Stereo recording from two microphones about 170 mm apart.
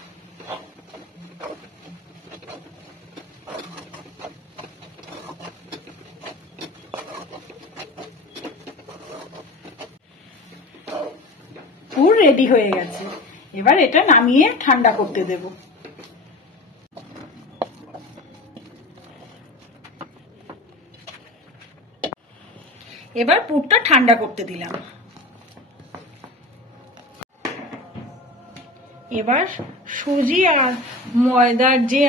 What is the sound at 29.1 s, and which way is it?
A woman's voice, 50° right (ahead or behind).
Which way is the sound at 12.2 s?
50° left (ahead or behind).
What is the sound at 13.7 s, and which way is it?
A woman's voice, 45° left (ahead or behind).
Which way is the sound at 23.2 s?
40° right (ahead or behind).